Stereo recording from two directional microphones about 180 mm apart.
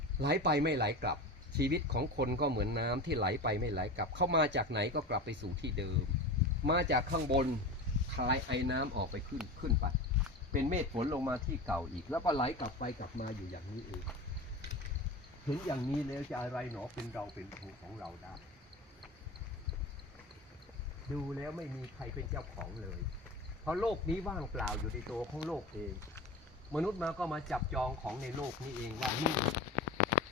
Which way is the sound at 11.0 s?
15° right (ahead or behind).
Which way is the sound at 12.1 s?
20° left (ahead or behind).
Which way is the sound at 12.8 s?
45° left (ahead or behind).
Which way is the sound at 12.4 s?
30° left (ahead or behind).